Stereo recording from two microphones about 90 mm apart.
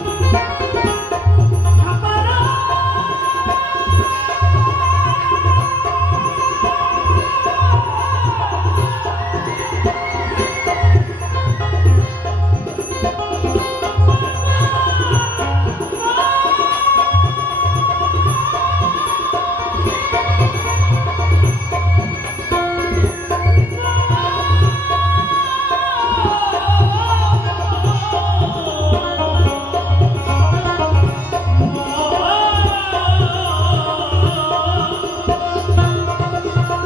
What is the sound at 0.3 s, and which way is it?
Music, 20° right (ahead or behind).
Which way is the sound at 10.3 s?
20° left (ahead or behind).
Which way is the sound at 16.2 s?
20° left (ahead or behind).